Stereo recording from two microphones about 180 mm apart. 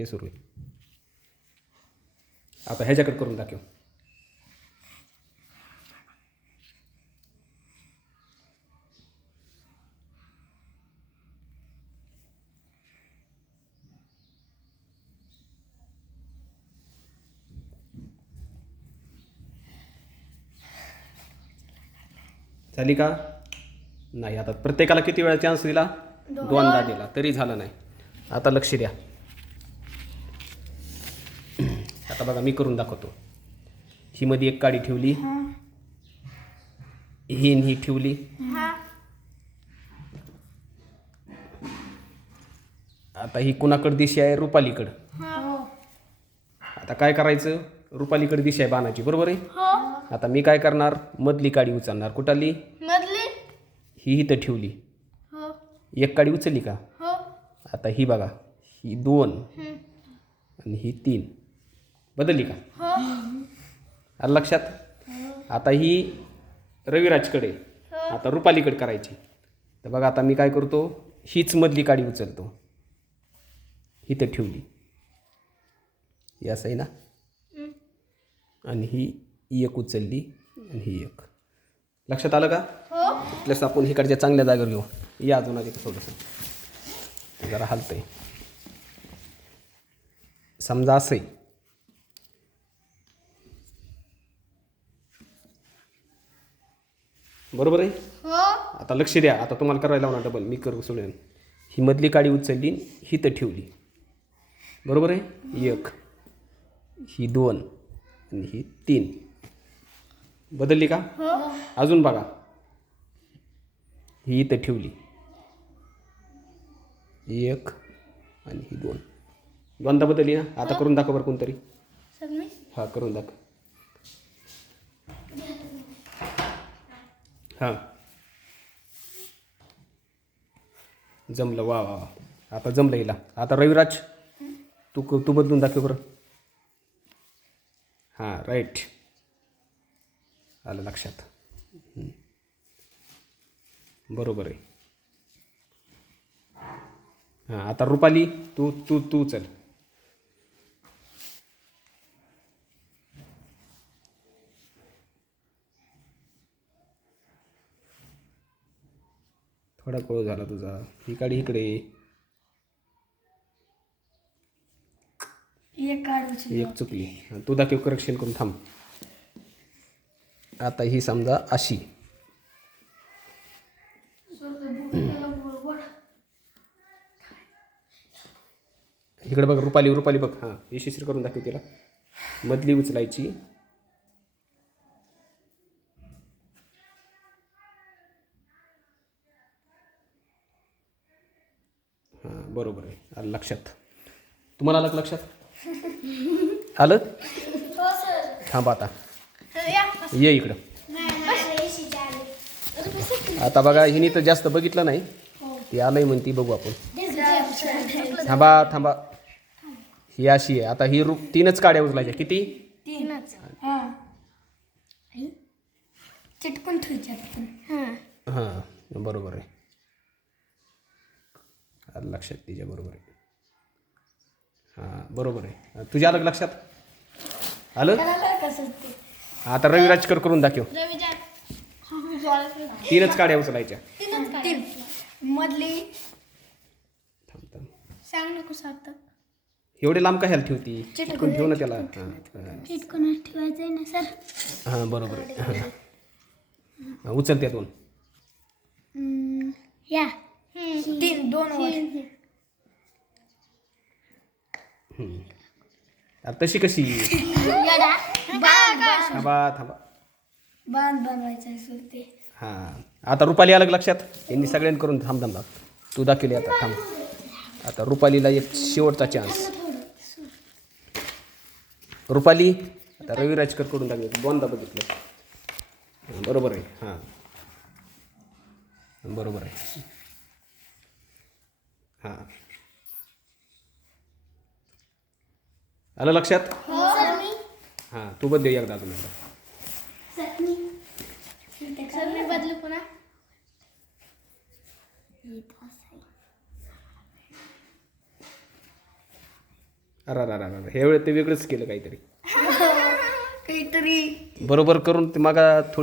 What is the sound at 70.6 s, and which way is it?
A man's voice, 5° right (ahead or behind).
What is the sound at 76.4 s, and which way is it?
A man's voice, 15° right (ahead or behind).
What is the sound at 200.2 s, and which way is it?
Speech, 15° right (ahead or behind).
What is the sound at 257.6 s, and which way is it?
A child's voice, 20° left (ahead or behind).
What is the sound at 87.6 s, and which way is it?
A man's voice, 10° right (ahead or behind).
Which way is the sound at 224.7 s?
15° right (ahead or behind).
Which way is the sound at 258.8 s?
5° left (ahead or behind).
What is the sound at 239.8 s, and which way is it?
Speech, 10° right (ahead or behind).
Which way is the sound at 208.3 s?
20° right (ahead or behind).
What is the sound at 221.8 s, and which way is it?
A man's voice, 10° right (ahead or behind).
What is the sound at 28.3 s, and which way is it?
Speech, 15° left (ahead or behind).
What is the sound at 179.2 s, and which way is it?
A man's voice, 20° right (ahead or behind).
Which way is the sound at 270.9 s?
15° right (ahead or behind).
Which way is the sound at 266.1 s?
10° right (ahead or behind).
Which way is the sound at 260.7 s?
50° left (ahead or behind).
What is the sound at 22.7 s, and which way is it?
Speech, 10° right (ahead or behind).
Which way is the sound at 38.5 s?
5° left (ahead or behind).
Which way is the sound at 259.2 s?
10° right (ahead or behind).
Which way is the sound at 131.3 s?
10° right (ahead or behind).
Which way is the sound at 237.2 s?
10° right (ahead or behind).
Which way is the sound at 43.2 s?
10° right (ahead or behind).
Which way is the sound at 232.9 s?
10° right (ahead or behind).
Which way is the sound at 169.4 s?
Centre (ahead or behind).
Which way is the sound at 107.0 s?
5° right (ahead or behind).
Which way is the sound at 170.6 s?
20° right (ahead or behind).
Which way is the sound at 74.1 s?
10° right (ahead or behind).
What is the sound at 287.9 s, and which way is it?
Speech, 5° right (ahead or behind).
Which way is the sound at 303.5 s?
40° left (ahead or behind).